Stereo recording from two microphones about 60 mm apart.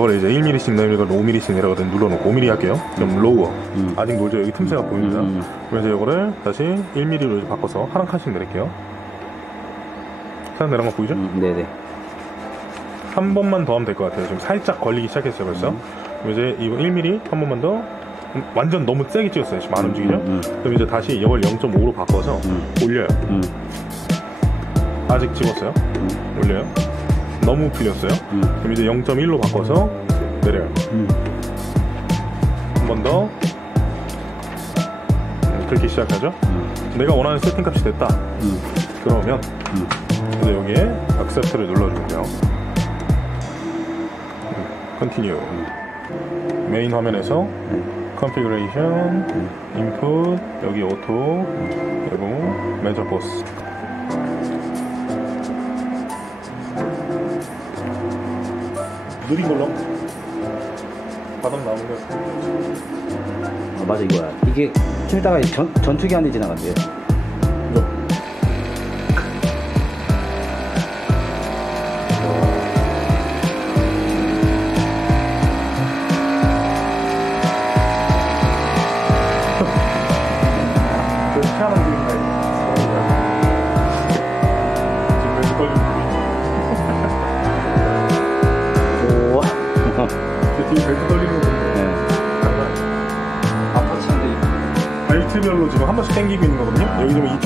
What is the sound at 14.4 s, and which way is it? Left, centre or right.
Speech, right.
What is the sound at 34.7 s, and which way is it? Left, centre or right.
Music, centre.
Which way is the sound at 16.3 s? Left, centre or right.
Right.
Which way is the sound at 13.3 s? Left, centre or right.
Right.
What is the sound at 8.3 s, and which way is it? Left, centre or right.
Speech, right.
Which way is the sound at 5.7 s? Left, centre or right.
Right.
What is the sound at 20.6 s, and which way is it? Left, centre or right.
Speech, right.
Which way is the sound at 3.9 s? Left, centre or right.
Right.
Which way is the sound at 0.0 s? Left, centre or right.
Right.